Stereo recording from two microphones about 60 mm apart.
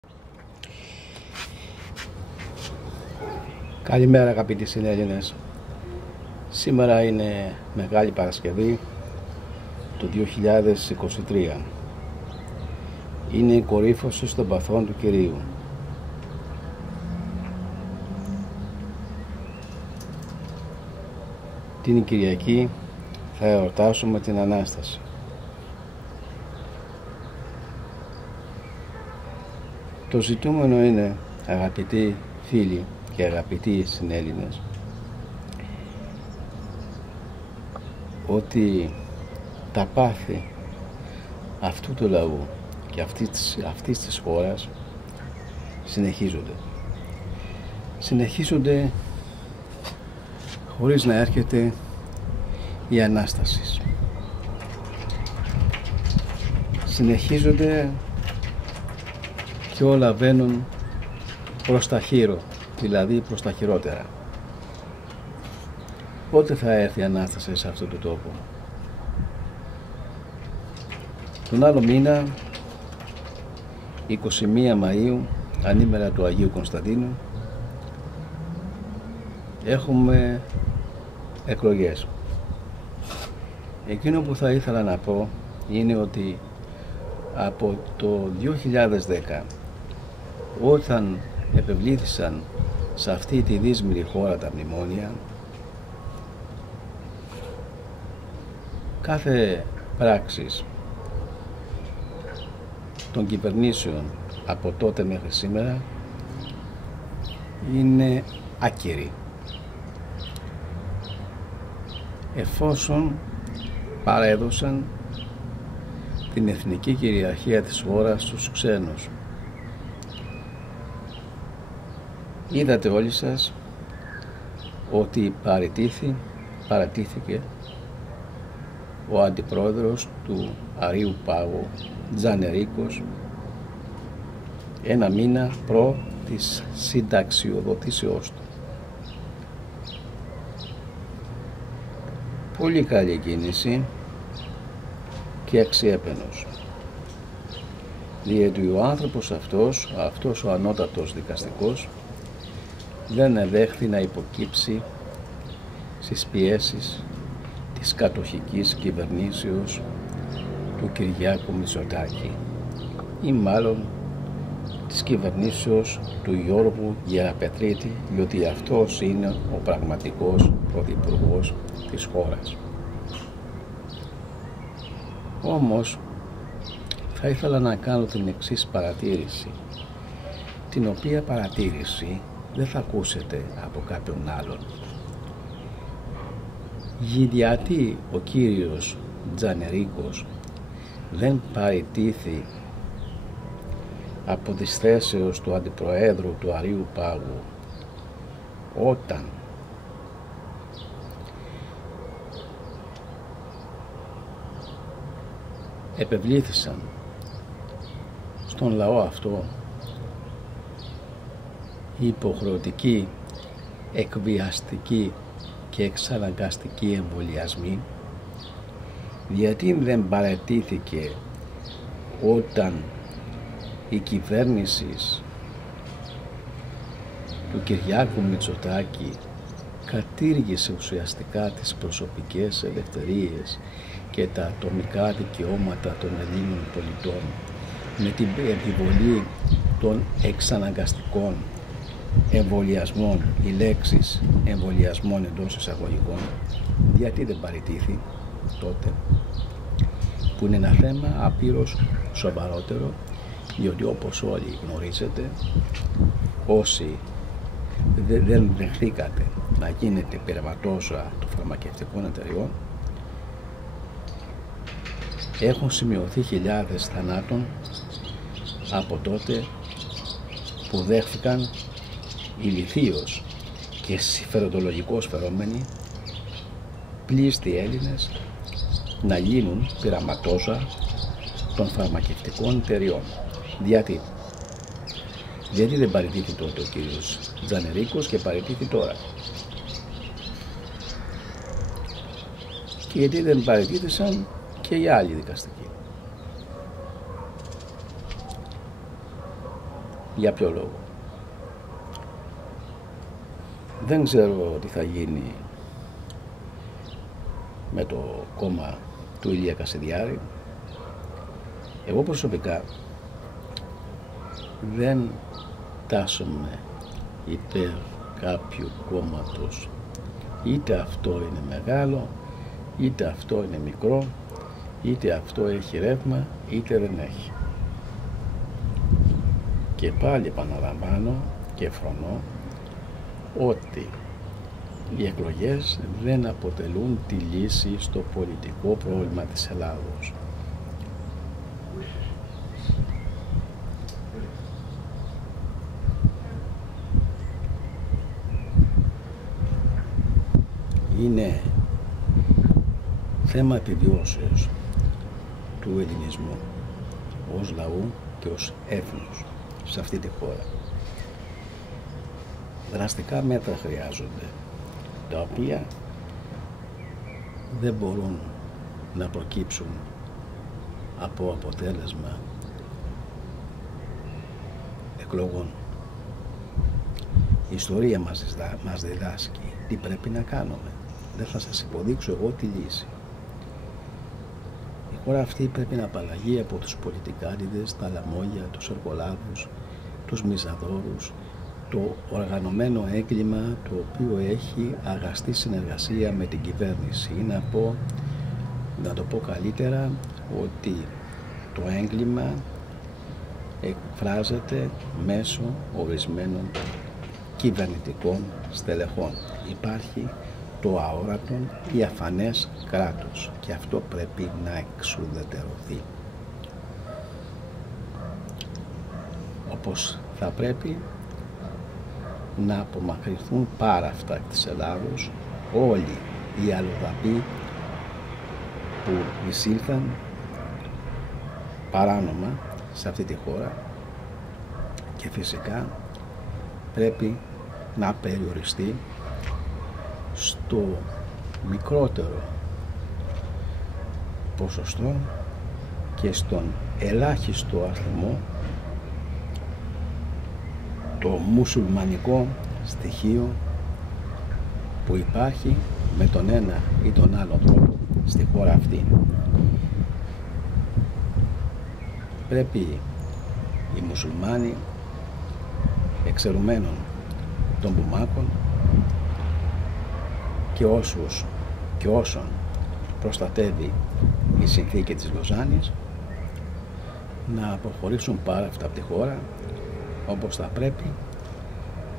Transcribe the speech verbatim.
Καλημέρα αγαπητοί συνέλληνες. Σήμερα είναι Μεγάλη Παρασκευή του δύο χιλιάδες είκοσι τρία. Είναι η κορύφωση των παθών του Κυρίου. Την Κυριακή θα εορτάσουμε την Ανάσταση. Το ζητούμενο είναι, αγαπητοί φίλοι και αγαπητοί συνέλληνες, ότι τα πάθη αυτού του λαού και αυτής, αυτής της χώρας συνεχίζονται. Συνεχίζονται χωρίς να έρχεται η Ανάσταση. Συνεχίζονται και όλα βαίνουν προς τα χείρο, δηλαδή προς τα χειρότερα. Πότε θα έρθει η Ανάσταση σε αυτόν τον τόπο? Τον άλλο μήνα, είκοσι μία Μαΐου, ανήμερα του Αγίου Κωνσταντίνου, έχουμε εκλογές. Εκείνο που θα ήθελα να πω είναι ότι από το δύο χιλιάδες δέκα, όταν επευλήθησαν σε αυτή τη δύσμηρη χώρα τα μνημόνια, κάθε πράξης των κυβερνήσεων από τότε μέχρι σήμερα είναι άκυρη, εφόσον παρέδωσαν την εθνική κυριαρχία της χώρας στους ξένους. Είδατε όλοι σας ότι παραιτήθη, παρατήθηκε ο αντιπρόεδρος του Αρείου Πάγου, Τζανερίκος, ένα μήνα προ της συνταξιοδοτήσεώς του. Πολύ καλή κίνηση και αξιέπαινος, διότι ο άνθρωπος αυτός, αυτός ο ανώτατος δικαστικός, δεν εδέχθη να υποκύψει στις πιέσεις της κατοχικής κυβερνήσεως του Κυριάκου Μητσοτάκη, ή μάλλον της κυβερνήσεως του Γιώργου Γεραπετρίτη, διότι αυτός είναι ο πραγματικός πρωθυπουργός της χώρας. Όμως θα ήθελα να κάνω την εξής παρατήρηση, την οποία παρατήρηση δεν θα ακούσετε από κάποιον άλλον. Γιατί ο κύριος Τζανερίκος δεν παραιτήθη από τις θέσεις του Αντιπροέδρου του Αρείου Πάγου όταν επευλήθησαν στον λαό αυτό η υποχρεωτική, εκβιαστική και εξαναγκαστική εμβολιασμή? Γιατί δεν παραιτήθηκε όταν η κυβέρνηση του Κυριάκου Μητσοτάκη κατήργησε ουσιαστικά τις προσωπικές ελευθερίες και τα ατομικά δικαιώματα των Ελλήνων πολιτών με την επιβολή των εξαναγκαστικών εμβολιασμών, οι λέξεις εμβολιασμών εντός εισαγωγικών? Γιατί δεν παραιτήθη τότε, που είναι ένα θέμα απείρως σοβαρότερο διότι όπως όλοι γνωρίζετε, όσοι δεν δεχθήκατε να γίνετε πειραματόζωα των φαρμακευτικών εταιριών, έχουν σημειωθεί χιλιάδες θανάτων από τότε που δέχθηκαν ηλιθίως και συμφεροντολογικώς φερόμενοι πλήστοι Έλληνες να γίνουν πειραματόζωα των φαρμακευτικών εταιριών. Γιατί γιατί δεν παραιτήθη τότε ο κύριος Τζανερίκος και παραιτήθη τώρα? Και γιατί δεν παραιτήθησαν και οι άλλοι δικαστικοί? Για ποιο λόγο? Δεν ξέρω τι θα γίνει με το κόμμα του Ηλία Κασιδιάρη. Εγώ προσωπικά δεν τάσσομαι υπέρ κάποιου κόμματος, είτε αυτό είναι μεγάλο, είτε αυτό είναι μικρό, είτε αυτό έχει ρεύμα, είτε δεν έχει. Και πάλι επαναλαμβάνω και φρονώ ότι οι εκλογές δεν αποτελούν τη λύση στο πολιτικό πρόβλημα της Ελλάδος. Είναι θέμα επιβιώσεως του ελληνισμού ως λαού και ως έθνος σε αυτή τη χώρα. Δραστικά μέτρα χρειάζονται, τα οποία δεν μπορούν να προκύψουν από αποτέλεσμα εκλογών. Η ιστορία μας, μας διδάσκει τι πρέπει να κάνουμε. Δεν θα σας υποδείξω εγώ τη λύση. Η χώρα αυτή πρέπει να απαλλαγεί από τους πολιτικάριδες, τα λαμόγια, τους εργολάβους, τους μιζαδόρους, το οργανωμένο έγκλημα το οποίο έχει αγαστή συνεργασία με την κυβέρνηση. Ή να πω, να το πω καλύτερα, ότι το έγκλημα εκφράζεται μέσω ορισμένων κυβερνητικών στελεχών. Υπάρχει το αόρατον ή αφανές κράτος και αυτό πρέπει να εξουδετερωθεί. Όπως θα πρέπει να απομακρυνθούν πάρα αυτά της Ελλάδος όλοι οι αλλοδαποί που εισήλθαν παράνομα σε αυτή τη χώρα, και φυσικά πρέπει να περιοριστεί στο μικρότερο ποσοστό και στον ελάχιστο αριθμό το μουσουλμανικό στοιχείο που υπάρχει με τον ένα ή τον άλλο τρόπο στη χώρα αυτή. Πρέπει οι μουσουλμάνοι εξαιρουμένων των μπουμάκων και όσους και όσων προστατεύει η συνθήκη της Λοζάνης να αποχωρήσουν πάρα αυτά από τη χώρα, όπως θα πρέπει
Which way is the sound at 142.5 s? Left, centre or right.
Centre.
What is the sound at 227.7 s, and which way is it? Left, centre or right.
Speech, centre.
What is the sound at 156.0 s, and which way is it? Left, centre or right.
Speech, centre.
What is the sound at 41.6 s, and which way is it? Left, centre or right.
Speech, centre.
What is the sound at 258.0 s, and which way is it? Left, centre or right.
Speech, centre.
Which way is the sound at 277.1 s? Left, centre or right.
Centre.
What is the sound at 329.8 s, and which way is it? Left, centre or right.
Speech, right.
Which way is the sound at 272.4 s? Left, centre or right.
Centre.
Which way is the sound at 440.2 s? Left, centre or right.
Right.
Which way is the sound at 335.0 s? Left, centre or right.
Centre.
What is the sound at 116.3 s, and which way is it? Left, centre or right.
Speech, right.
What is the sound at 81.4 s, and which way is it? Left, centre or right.
Speech, centre.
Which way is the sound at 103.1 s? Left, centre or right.
Right.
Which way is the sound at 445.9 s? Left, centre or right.
Centre.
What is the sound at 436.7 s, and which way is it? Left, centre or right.
A man's voice, centre.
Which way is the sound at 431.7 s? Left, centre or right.
Centre.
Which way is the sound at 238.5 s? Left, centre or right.
Centre.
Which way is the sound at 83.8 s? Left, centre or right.
Right.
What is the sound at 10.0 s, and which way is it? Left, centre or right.
Speech, right.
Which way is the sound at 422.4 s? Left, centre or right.
Centre.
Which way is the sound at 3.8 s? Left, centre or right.
Centre.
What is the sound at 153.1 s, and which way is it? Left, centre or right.
Speech, centre.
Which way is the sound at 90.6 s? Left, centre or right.
Right.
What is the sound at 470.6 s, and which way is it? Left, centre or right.
Speech, centre.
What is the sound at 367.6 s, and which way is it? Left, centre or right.
Speech, right.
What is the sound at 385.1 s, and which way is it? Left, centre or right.
Speech, centre.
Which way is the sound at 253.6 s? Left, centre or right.
Right.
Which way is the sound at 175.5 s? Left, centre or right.
Centre.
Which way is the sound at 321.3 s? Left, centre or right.
Centre.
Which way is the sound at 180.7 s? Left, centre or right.
Centre.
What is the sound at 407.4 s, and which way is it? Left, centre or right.
Speech, centre.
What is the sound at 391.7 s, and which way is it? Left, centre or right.
Speech, right.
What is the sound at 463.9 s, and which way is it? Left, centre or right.
Speech, centre.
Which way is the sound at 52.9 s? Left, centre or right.
Centre.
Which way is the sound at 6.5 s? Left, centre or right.
Centre.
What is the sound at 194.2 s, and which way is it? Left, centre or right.
Speech, centre.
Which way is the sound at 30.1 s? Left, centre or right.
Centre.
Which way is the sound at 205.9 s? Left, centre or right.
Centre.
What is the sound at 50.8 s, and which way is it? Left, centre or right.
Speech, centre.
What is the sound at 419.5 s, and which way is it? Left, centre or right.
Speech, right.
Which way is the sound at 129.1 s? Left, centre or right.
Right.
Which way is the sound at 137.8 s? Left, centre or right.
Centre.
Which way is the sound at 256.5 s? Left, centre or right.
Centre.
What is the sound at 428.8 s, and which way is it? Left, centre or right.
Speech, centre.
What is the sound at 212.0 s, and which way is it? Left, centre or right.
Speech, right.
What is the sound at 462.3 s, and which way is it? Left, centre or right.
Speech, right.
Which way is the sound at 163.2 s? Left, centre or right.
Centre.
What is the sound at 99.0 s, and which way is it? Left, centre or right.
Speech, centre.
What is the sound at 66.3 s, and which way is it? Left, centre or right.
Speech, centre.